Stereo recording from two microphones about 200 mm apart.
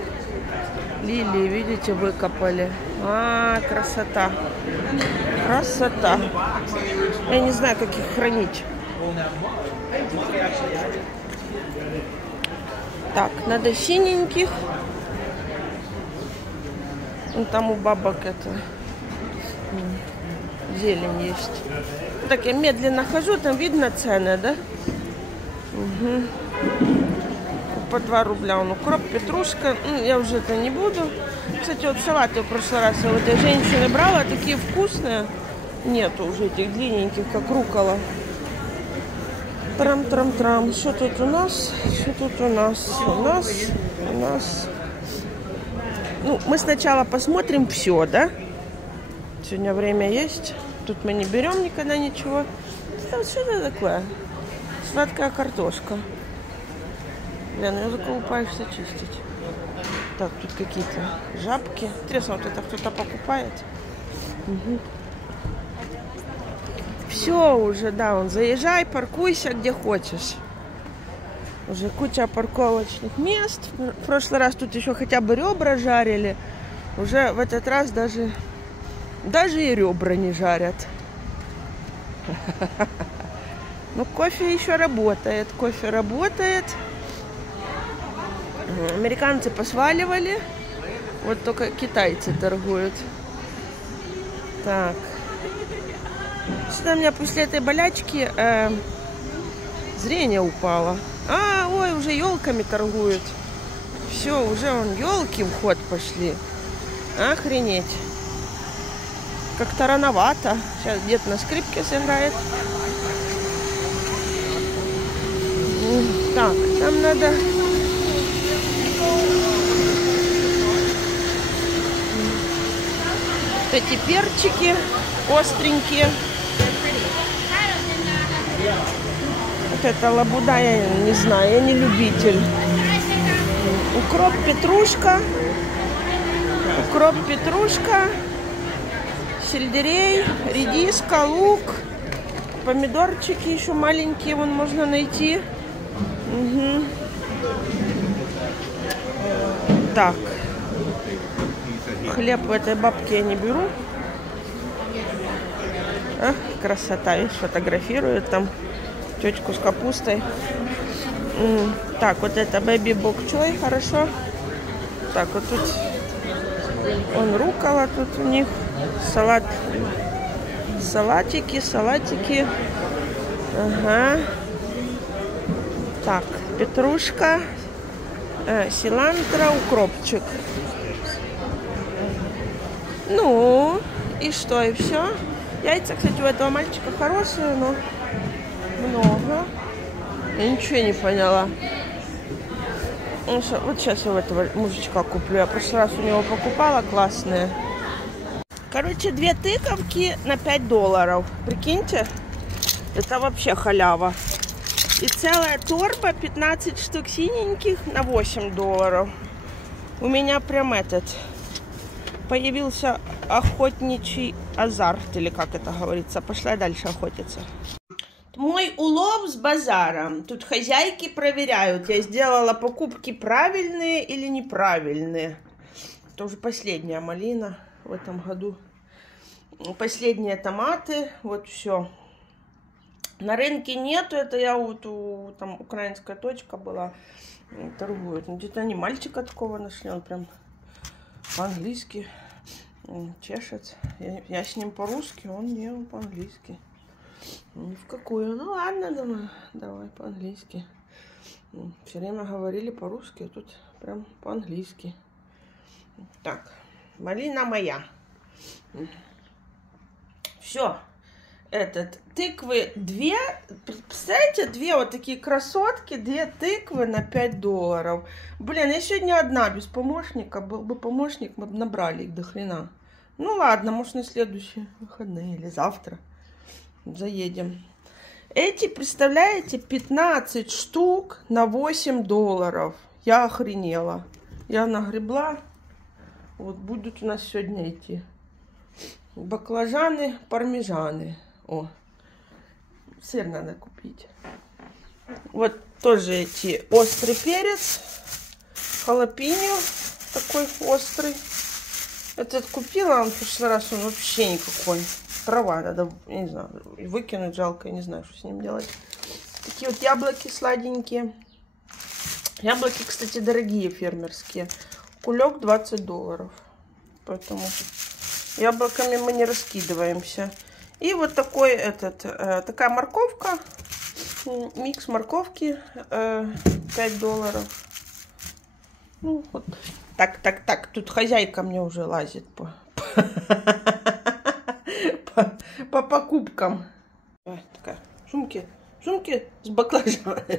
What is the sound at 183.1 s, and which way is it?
Speech, 5° left (ahead or behind).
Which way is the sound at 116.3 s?
5° right (ahead or behind).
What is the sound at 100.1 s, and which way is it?
Speech, centre (ahead or behind).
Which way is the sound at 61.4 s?
Centre (ahead or behind).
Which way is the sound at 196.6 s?
5° left (ahead or behind).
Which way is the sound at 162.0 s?
5° right (ahead or behind).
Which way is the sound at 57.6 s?
10° right (ahead or behind).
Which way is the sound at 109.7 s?
Centre (ahead or behind).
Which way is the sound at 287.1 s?
10° left (ahead or behind).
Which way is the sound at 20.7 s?
5° right (ahead or behind).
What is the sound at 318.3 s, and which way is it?
Speech, centre (ahead or behind).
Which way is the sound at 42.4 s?
10° right (ahead or behind).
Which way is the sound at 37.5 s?
20° right (ahead or behind).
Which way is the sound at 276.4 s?
5° left (ahead or behind).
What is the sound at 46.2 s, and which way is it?
Speech, 15° right (ahead or behind).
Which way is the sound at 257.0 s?
Centre (ahead or behind).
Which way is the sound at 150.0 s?
5° left (ahead or behind).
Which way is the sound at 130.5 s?
5° left (ahead or behind).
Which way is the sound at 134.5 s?
15° right (ahead or behind).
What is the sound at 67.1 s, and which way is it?
Speech, 5° right (ahead or behind).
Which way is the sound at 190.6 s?
5° left (ahead or behind).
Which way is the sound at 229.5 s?
Centre (ahead or behind).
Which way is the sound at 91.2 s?
Centre (ahead or behind).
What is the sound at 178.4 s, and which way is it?
Speech, 5° right (ahead or behind).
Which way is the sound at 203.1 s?
5° left (ahead or behind).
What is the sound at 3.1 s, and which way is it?
Speech, 5° right (ahead or behind).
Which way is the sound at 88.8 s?
10° right (ahead or behind).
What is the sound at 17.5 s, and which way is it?
A woman's voice, 5° right (ahead or behind).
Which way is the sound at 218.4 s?
5° right (ahead or behind).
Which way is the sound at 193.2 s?
10° right (ahead or behind).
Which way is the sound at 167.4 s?
20° right (ahead or behind).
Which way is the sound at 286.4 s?
10° right (ahead or behind).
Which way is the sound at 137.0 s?
5° right (ahead or behind).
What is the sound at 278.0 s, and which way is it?
A woman's voice, 10° right (ahead or behind).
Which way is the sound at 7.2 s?
10° right (ahead or behind).